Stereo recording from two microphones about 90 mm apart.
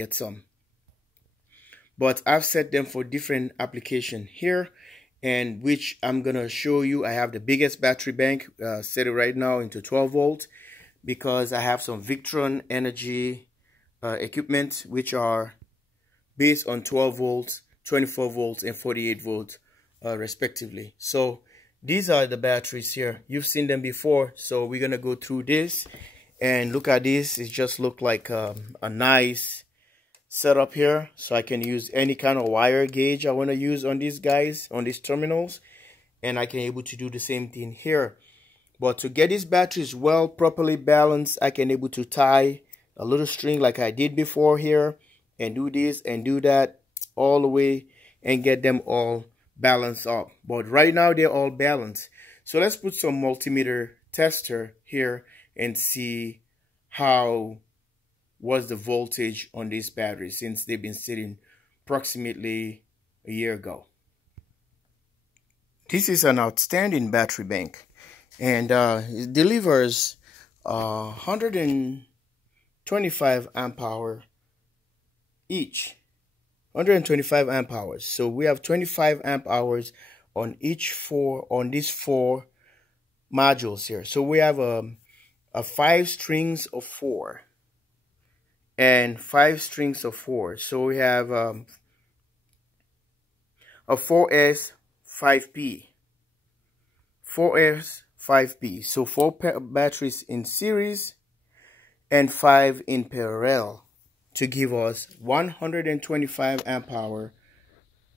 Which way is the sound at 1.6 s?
15° left (ahead or behind).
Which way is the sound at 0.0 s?
15° left (ahead or behind).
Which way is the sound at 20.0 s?
45° left (ahead or behind).